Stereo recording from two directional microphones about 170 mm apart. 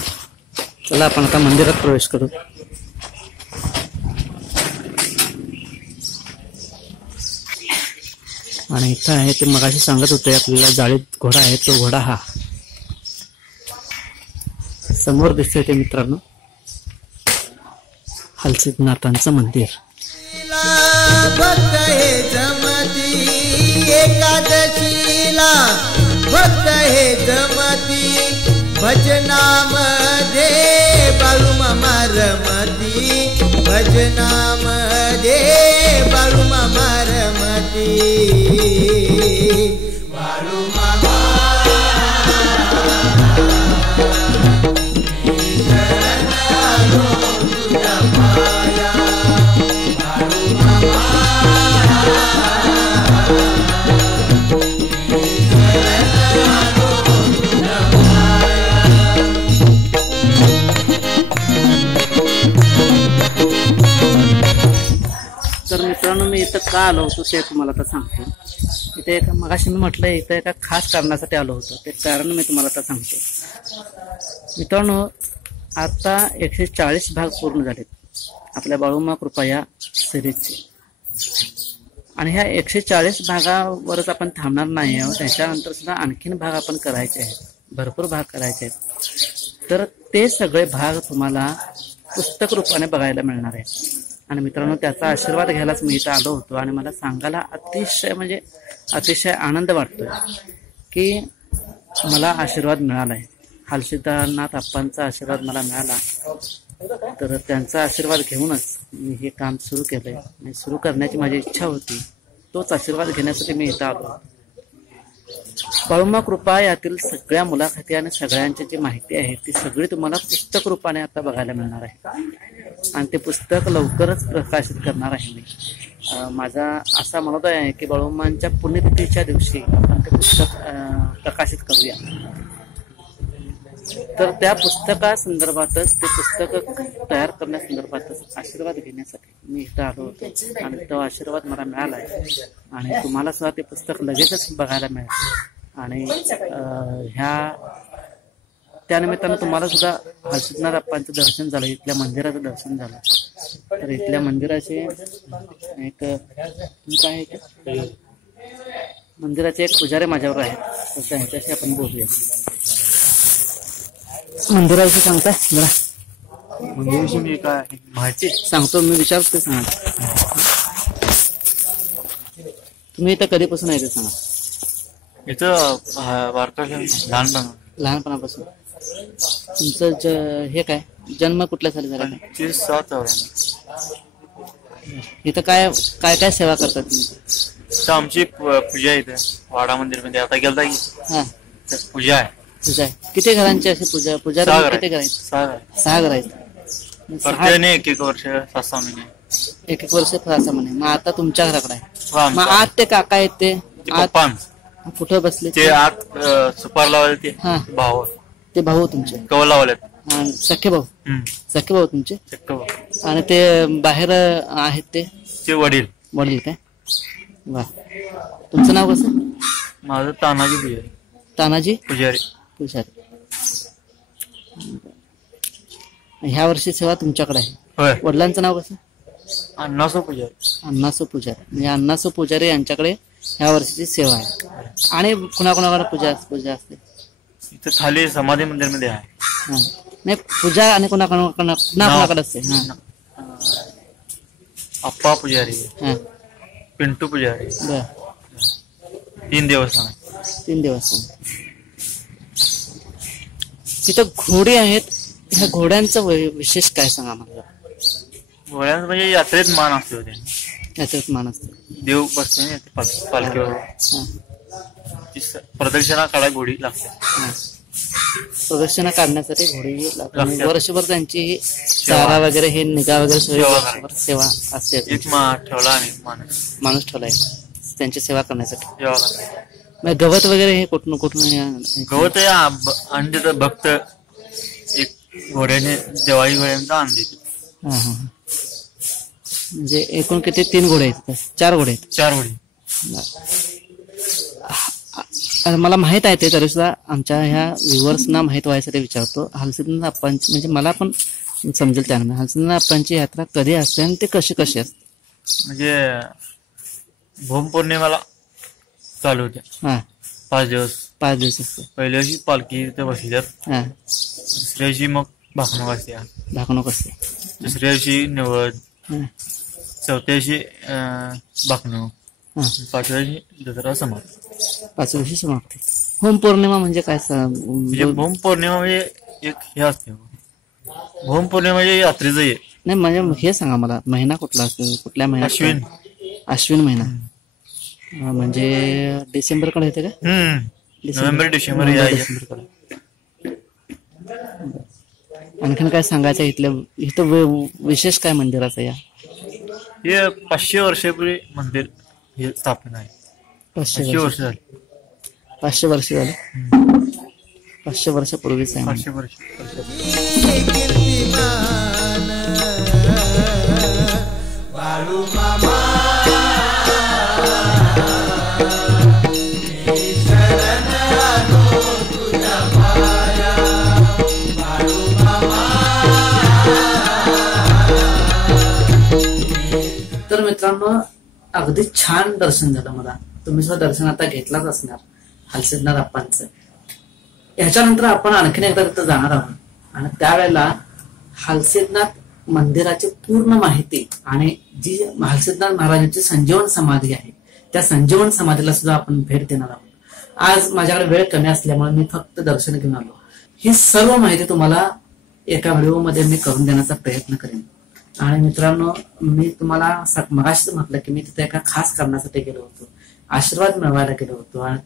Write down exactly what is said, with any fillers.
चला आपण आता मंदिरात प्रवेश करू। आणि इथं आहे ते मगाशी सांगत होते आपल्याला जाळीत घोडा आहे, तो घोडा हा समोर दिसतोय ते मित्रांनो हलसिद्धनाथांचं मंदिर। भक्त हे जमती एकादशीला, भक्त हे जमती भजनामध्ये बाळू मामा रमती, भजनामध्ये बाळू मामा रमती, बाळू मामा तर मित्रांनो मी इथं का आलो होतो ते तुम्हाला आता सांगतो। इथे एका मगाशी मी म्हटलं इथं एका खास कारणासाठी आलो होतो, ते कारण मी तुम्हाला आता सांगतो। मित्रांनो आता एकशे चाळीस भाग पूर्ण झालेत आपल्या बाळूमामा कृपा या सिरीजचे, आणि ह्या एकशे चाळीस भागावरच आपण थांबणार नाही आहोत, त्याच्यानंतर सुद्धा आणखीन भाग आपण करायचे आहेत, भरपूर भाग करायचे आहेत। तर ते सगळे भाग तुम्हाला पुस्तक रूपाने बघायला मिळणार आहेत। आणि मित्रांनो त्याचा आशीर्वाद घ्यायलाच मी इथं आलो होतो, आणि मला सांगायला अतिशय म्हणजे अतिशय आनंद वाटतोय की मला आशीर्वाद मिळाला आहे, हलसिद्धनाथ अप्पांचा आशीर्वाद मला मिळाला। तर त्यांचा आशीर्वाद घेऊनच मी हे काम सुरू केलंय, मी सुरू करण्याची माझी इच्छा होती, तोच आशीर्वाद घेण्यासाठी मी इथं आलो। बाळूमामा कृपा यातील सगळ्या मुलाखती आणि सगळ्यांची जी माहिती आहे ती सगळी तुम्हाला पुस्तक रूपाने आता बघायला मिळणार आहे, आणि ते पुस्तक लवकरच प्रकाशित करणार आहे मी। माझा असा मनोदय आहे की बाळूमामांच्या पुण्यतिथीच्या दिवशी आपण ते पुस्तक प्रकाशित करूया। तर त्या पुस्तका संदर्भातच ते पुस्तक तयार करण्यासंदर्भातच आशीर्वाद घेण्यासाठी मी इथं आलो होतो, आणि तो आशीर्वाद मला मिळाला आहे, आणि तुम्हाला सुद्धा ते पुस्तक लगेचच बघायला मिळेल। आणि ह्या त्यानिमित्तानं तुम्हाला सुद्धा हलसिद्धनाथ अप्पांचं दर्शन झालं, इथल्या मंदिराचं दर्शन झालं। तर इथल्या मंदिराचे एक काय आहे मंदिराचे एक पुजारी माझ्यावर आहेत, तर त्यांच्याशी आपण बोलूया। मंदिराविषयी सांगताय जरा? मंदिराविषयी मी काय माहिती सांगतो, मी विचारतो सांगा। तुम्ही इथं कधीपासून आहे ते सांगा? इथं लहानपणा लहानपणापासून। तुमचं हे काय जन्म कुठल्या साली झाला? पंचवीस सात इथं काय काय काय सेवा करतात तुम्ही? आमची पूजा इथे वाडा मंदिर मध्ये आता गेलता की हा पूजा आहे। पूजा आहे किती घरांची अशी पूजा? पूजा किती घर आहेत? सहा सहा घर आहेत। एक एक वर्ष सहा सहा महिने एक एक वर्ष सहा सहा महिने मग आता तुमच्या घराकडे आहे। मग आत ते काका आहेत ते कुठे बसले? ते आत सुपार लावले ते भाऊ, ते भाऊ तुमचे कवल लावले, सख्खे भाऊ सख्खे भाऊ तुमचे सख्खे भाऊ। आणि ते बाहेर आहेत ते ते वडील वडील काय? वा, तुमचं नाव कसं? माझं तानाजी पुजारी। तानाजी पुजारी पुजारी ह्या वर्षी सेवा तुमच्याकडे आहे. वडिलांचं नाव कसं? अण्णासो पुजारी. अण्णासो पुजारी म्हणजे अण्णासो पुजारी यांच्याकडे ह्या वर्षीची सेवा आहे. आणि कुणाकुणाकडे पूजा पूजा असते? इथे खाली समाधी मंदिर मध्ये आहे. नाही पूजा आणि कुणाकुणाकडे कुणाकुणाकडे असते? अप्पा पुजारी, पिंटू पुजारी. तीन देवस्थान तीन देवस्थान तिथं घोडे आहेत. ह्या घोड्यांचं विशेष काय सांगा मला? घोड्यांचं म्हणजे यात्रेत मान असतो. यात्रेत मान असतो. देव बसते पालखीवर. प्रदक्षिणा काढायला घोडी लागते. प्रदक्षिणा काढण्यासाठी घोडी लागते. वर्षभर त्यांची चारा वगैरे हे निगा वगैरे सगळी सेवा असते. एक ठेवला आणि माणूस ठेवलाय त्यांची सेवा करण्यासाठी. गवत वगैरे हे कुठून कुठून? गवत आणते भक्त एक घोड्याने दिवाळी घोड्यांचा आणले. म्हणजे एकूण किती? तीन घोडे आहेत? चार घोडे आहेत. चार घोडे. मला माहित आहे ते, तरी सुद्धा आमच्या ह्या व्ह्युअर्सना माहित व्हायसाठी विचारतो. हलसिद्धनाथ अप्पांची म्हणजे मला पण समजेल त्यानं हलसिद्धनाथ अप्पांची यात्रा कधी असते आणि ते कशी कशी असते? म्हणजे भूम पौर्णिमेला चालू होते. हा पाच दिवस पाच दिवस असते. पहिल्या दिवशी पालखी ते बसल्यात. हा दुसऱ्या दिवशी मग भाकणूक असते. भाकणूक असते. दुसऱ्या दिवशी निवड. चौथ्या दिवशी भाकणूक. पाचव्या दिवशी दसरा समाप्ती. पाचव्या दिवशी समाप्ती. भूम पौर्णिमा म्हणजे काय? म्हणजे भूम पौर्णिमा म्हणजे एक हे असते. भूम पौर्णिमा म्हणजे यात्रेचं आहे. नाही म्हणजे हे सांगा मला महिना कुठला असतो? कुठल्या महिन्यात? अश्विन. अश्विन महिना म्हणजे डिसेंबर कडे येते का? November December December. आणखीन काय सांगायचं इथल्या? इथं विशेष काय मंदिराचं? या हे पाचशे वर्षापूर्वी मंदिर हे स्थापन आहे. पाचशे वर्ष झाली. पाचशे वर्ष झाले. पाचशे वर्षापूर्वीच आहे. पाचशे वर्ष. तर मित्रांनो अगदी छान दर्शन झालं मला. तुम्ही सुद्धा दर्शन आता घेतलाच असणार हलसिद्धनाथ अप्पांचं. ह्याच्यानंतर आपण आणखीन एकदा तिथं जाणार आहोत आणि त्यावेळेला हलसिद्धनाथ मंदिराची पूर्ण माहिती आणि जी हलसिद्धनाथ महाराजांची संजीवन समाधी आहे त्या संजीवन समाधीला सुद्धा आपण भेट देणार आहोत. आज माझ्याकडे वेळ कमी असल्यामुळे मी फक्त दर्शन घेऊन आलो. ही सर्व माहिती तुम्हाला एका व्हिडिओमध्ये मी करून देण्याचा प्रयत्न करेन. आणि मित्रांनो मी तुम्हाला मगाशीच म्हटलं की मी तिथे एका खास कारणासाठी गेलो होतो. आशीर्वाद मिळवायला गेलो होतो आणि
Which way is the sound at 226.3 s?
10° right (ahead or behind).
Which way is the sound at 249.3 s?
5° right (ahead or behind).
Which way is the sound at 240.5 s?
15° right (ahead or behind).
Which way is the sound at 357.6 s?
5° right (ahead or behind).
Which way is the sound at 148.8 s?
10° right (ahead or behind).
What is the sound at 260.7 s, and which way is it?
Speech, 15° right (ahead or behind).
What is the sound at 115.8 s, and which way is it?
Speech, 15° right (ahead or behind).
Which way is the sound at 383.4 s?
5° right (ahead or behind).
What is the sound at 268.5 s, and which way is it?
Speech, 15° right (ahead or behind).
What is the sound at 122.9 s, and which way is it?
Speech, 15° right (ahead or behind).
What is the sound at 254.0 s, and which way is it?
Speech, 10° right (ahead or behind).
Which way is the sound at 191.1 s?
10° right (ahead or behind).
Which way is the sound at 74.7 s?
15° right (ahead or behind).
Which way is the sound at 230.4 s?
10° right (ahead or behind).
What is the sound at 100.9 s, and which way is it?
Speech, 20° right (ahead or behind).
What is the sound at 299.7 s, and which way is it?
Speech, 5° right (ahead or behind).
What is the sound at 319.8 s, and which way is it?
Speech, centre (ahead or behind).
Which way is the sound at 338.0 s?
10° right (ahead or behind).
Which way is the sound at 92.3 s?
15° right (ahead or behind).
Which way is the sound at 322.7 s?
Centre (ahead or behind).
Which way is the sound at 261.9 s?
Centre (ahead or behind).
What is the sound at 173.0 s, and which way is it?
Speech, centre (ahead or behind).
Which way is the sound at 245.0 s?
5° right (ahead or behind).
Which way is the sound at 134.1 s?
15° right (ahead or behind).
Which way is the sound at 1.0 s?
Centre (ahead or behind).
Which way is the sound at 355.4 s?
5° right (ahead or behind).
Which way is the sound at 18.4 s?
Centre (ahead or behind).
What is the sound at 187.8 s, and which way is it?
A man's voice, 5° left (ahead or behind).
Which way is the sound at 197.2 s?
5° right (ahead or behind).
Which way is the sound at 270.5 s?
15° right (ahead or behind).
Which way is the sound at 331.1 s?
Centre (ahead or behind).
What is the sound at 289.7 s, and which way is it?
Speech, 10° right (ahead or behind).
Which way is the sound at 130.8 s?
10° right (ahead or behind).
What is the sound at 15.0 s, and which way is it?
Speech, centre (ahead or behind).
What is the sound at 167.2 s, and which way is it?
Speech, 25° left (ahead or behind).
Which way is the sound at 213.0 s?
5° right (ahead or behind).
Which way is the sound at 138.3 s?
15° right (ahead or behind).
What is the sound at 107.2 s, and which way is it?
Speech, 10° right (ahead or behind).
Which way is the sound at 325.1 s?
10° right (ahead or behind).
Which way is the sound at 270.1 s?
5° right (ahead or behind).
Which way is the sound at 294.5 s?
5° right (ahead or behind).